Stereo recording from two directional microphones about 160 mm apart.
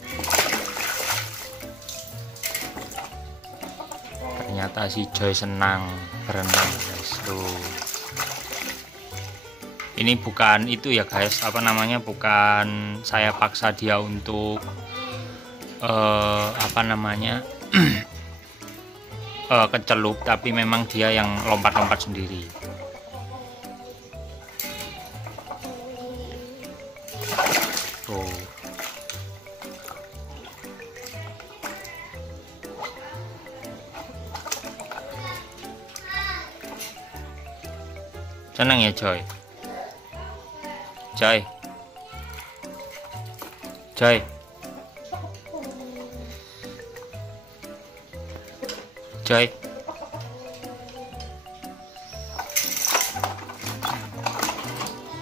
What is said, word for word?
Ternyata si Joy senang berenang guys tuh. Ini bukan itu ya guys, apa namanya, bukan saya paksa dia untuk uh, apa namanya uh, kecelup, tapi memang dia yang lompat-lompat sendiri. Tuh. Senang ya Joy? Joy, Joy, Joy.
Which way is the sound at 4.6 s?
25° left (ahead or behind).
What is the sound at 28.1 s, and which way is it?
Music, 5° right (ahead or behind).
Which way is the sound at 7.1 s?
5° left (ahead or behind).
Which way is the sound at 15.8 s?
Centre (ahead or behind).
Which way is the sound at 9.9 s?
5° left (ahead or behind).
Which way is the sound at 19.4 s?
5° left (ahead or behind).